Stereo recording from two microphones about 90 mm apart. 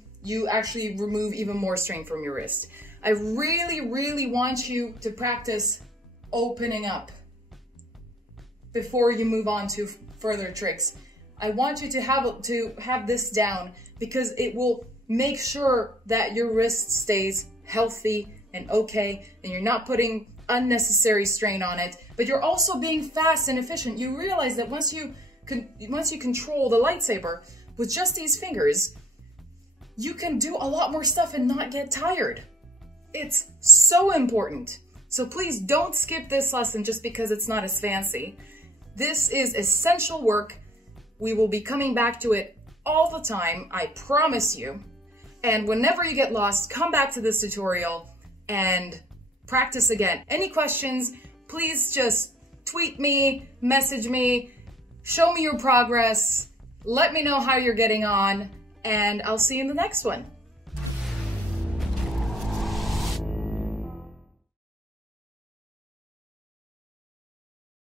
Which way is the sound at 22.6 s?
40° right (ahead or behind).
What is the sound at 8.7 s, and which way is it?
Speech, 40° right (ahead or behind).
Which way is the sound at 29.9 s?
40° right (ahead or behind).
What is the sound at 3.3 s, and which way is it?
Speech, 40° right (ahead or behind).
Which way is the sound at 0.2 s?
45° right (ahead or behind).